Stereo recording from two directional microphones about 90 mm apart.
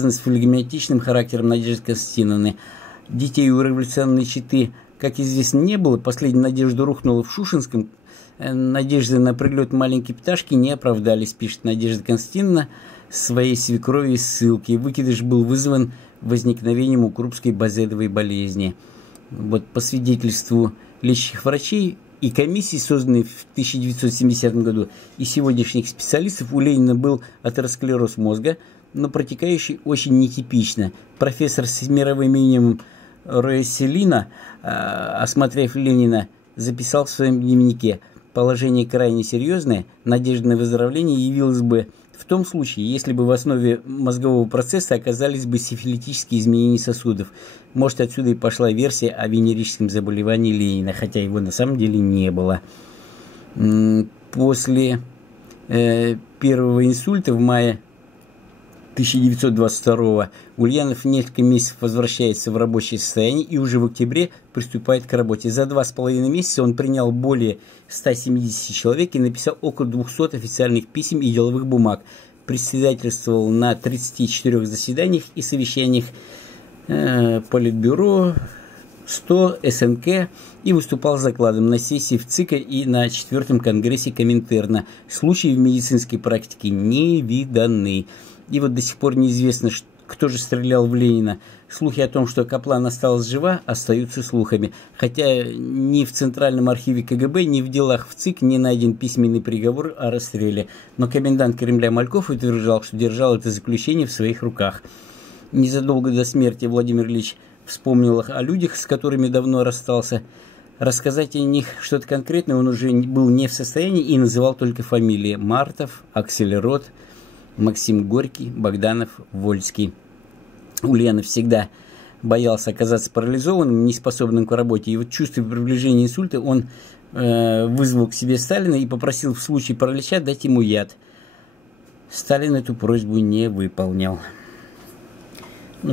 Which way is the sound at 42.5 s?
50° left (ahead or behind).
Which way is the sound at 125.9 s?
50° left (ahead or behind).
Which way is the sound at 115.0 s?
50° left (ahead or behind).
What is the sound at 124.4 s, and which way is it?
Speech, 35° left (ahead or behind).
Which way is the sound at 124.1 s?
25° left (ahead or behind).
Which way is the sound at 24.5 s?
25° left (ahead or behind).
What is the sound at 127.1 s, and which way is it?
Speech, 35° left (ahead or behind).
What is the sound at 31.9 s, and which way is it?
Speech, 50° left (ahead or behind).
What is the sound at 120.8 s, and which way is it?
Speech, 40° left (ahead or behind).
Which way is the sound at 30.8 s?
45° left (ahead or behind).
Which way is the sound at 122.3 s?
40° left (ahead or behind).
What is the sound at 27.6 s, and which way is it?
Speech, 40° left (ahead or behind).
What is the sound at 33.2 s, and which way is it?
Speech, 35° left (ahead or behind).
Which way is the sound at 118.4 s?
25° left (ahead or behind).